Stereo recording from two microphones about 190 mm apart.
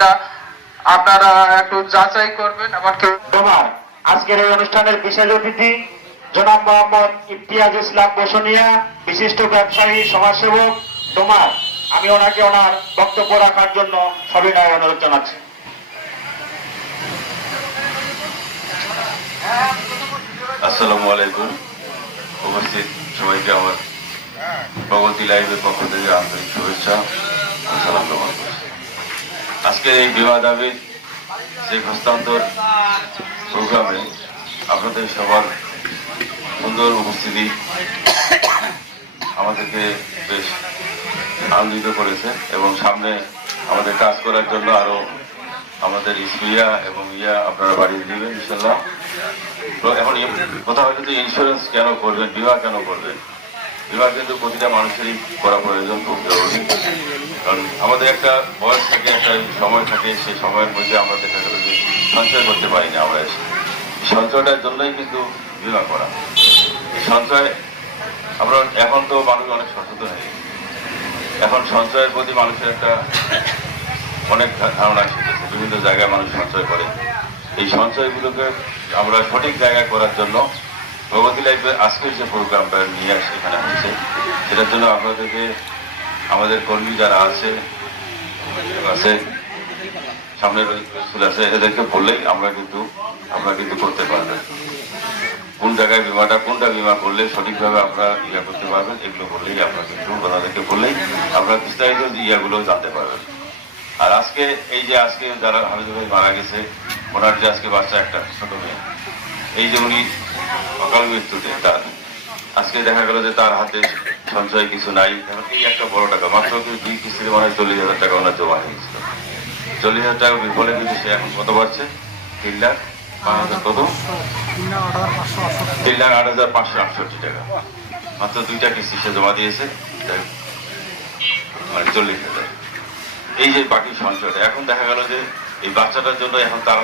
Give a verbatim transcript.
আপনারা একটু যাচাই করবেন। আমাকে আজকের এই অনুষ্ঠানের বিশেষ অতিথি জনাব মোহাম্মদ ইমতিয়াজ ইসলাম বসুনিয়া, বিশিষ্ট ব্যবসায়ী সমাজসেবক ডোমার। আমি ওনাকে ওনার বক্তব্য রাখার জন্য সবিনয় অনুরোধ জানাচ্ছি। আসসালামু আলাইকুম। উপস্থিত সবাইকে আমার প্রগতি লাইভের পক্ষ থেকে আন্তরিক শুভেচ্ছা ও সালাম গ্রহণ করছি। আজকের এই বিবাদাবিদ চেক হস্তান্তর প্রোগ্রামে আপনাদের সবার সুন্দর উপস্থিতি আমাদেরকে বেশ আনন্দিত করেছে এবং সামনে আমাদের কাজ করার জন্য আরো আমাদের ইসুইয়া এবং ইয়া আপনারা বাড়িয়ে দিবেন ইনশাল্লাহ। এখন কথা হচ্ছে যে ইন্স্যুরেন্স কেন করবেন, বিমা কেন করবেন? বিমা কিন্তু প্রতিটা মানুষেরই করা প্রয়োজন, খুব জরুরি। কারণ আমাদের একটা বয়স থাকে, একটা সময় থাকে, সেই সময়ের মধ্যে আমরা দেখা গেল যে সঞ্চয় করতে পারি না। আমরা সঞ্চয়টার জন্যই কিন্তু বিমা করা। এই সঞ্চয় আমরা এখন তো মানুষ অনেক সচেতন হয়ে গেছে, এখন সঞ্চয়ের প্রতি মানুষের একটা অনেক ধারণা শিখেছে, বিভিন্ন জায়গায় মানুষ সঞ্চয় করে। এই সঞ্চয়গুলোকে আমরা সঠিক জায়গায় করার জন্য প্রগতি লাইফের আজকের যে প্রোগ্রামটা নিয়ে আসে এখানে হচ্ছে, সেটার জন্য আপনাদেরকে আমাদের কর্মী যারা আছে আছে সামনের স্কুল আছে, এদেরকে বললেই আমরা কিন্তু আমরা কিন্তু করতে পারবেন। কোন জায়গায় বিমাটা কোনটা বিমা করলে সঠিকভাবে আমরা ইয়া করতে পারবেন, এগুলো বললেই আমরা কিন্তু ওনাদেরকে বললেই আমরা বিস্তারিত ইয়াগুলো জানতে পারবেন। আর আজকে এই যে আজকে যারা হামিদুল ভাই মারা গেছে, ওনার যে আজকে বাচ্চা একটা ছোট মেয়ে, এই যে উনি অকাল মৃত্যুতে তার আজকে দেখা গেল যে তার হাতে সঞ্চয় কিছু নাই। এই একটা বড় টাকা মাত্র দুই কিস্তিতে মনে হয় চল্লিশ হাজার টাকা ওনার জমা হয়ে গেছিল। চল্লিশ হাজার টাকা বিফলে কিন্তু সে এখন কত পাচ্ছে? তিন লাখ পাঁচ হাজার কত তিন লাখ আট হাজার পাঁচশো আটষট্টি টাকা মাত্র দুইটা কিস্তি সে জমা দিয়েছে, মানে চল্লিশ হাজার। এই যে বাকি সঞ্চয়টা এখন দেখা গেল যে এই বাচ্চাটার জন্য এখন তার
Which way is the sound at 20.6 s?
35° right (ahead or behind).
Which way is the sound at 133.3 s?
35° right (ahead or behind).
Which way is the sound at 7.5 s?
35° right (ahead or behind).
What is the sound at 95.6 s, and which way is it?
A man's voice, 30° right (ahead or behind).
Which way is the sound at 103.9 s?
35° right (ahead or behind).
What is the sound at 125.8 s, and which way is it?
A man's voice, 35° right (ahead or behind).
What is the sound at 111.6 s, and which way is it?
A man's voice, 30° right (ahead or behind).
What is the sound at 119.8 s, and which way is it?
A man's voice, 30° right (ahead or behind).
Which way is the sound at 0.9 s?
Centre (ahead or behind).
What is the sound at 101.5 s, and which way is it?
A man's voice, 35° right (ahead or behind).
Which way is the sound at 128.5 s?
35° right (ahead or behind).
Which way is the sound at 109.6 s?
35° right (ahead or behind).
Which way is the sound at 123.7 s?
30° right (ahead or behind).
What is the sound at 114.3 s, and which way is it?
A man's voice, 35° right (ahead or behind).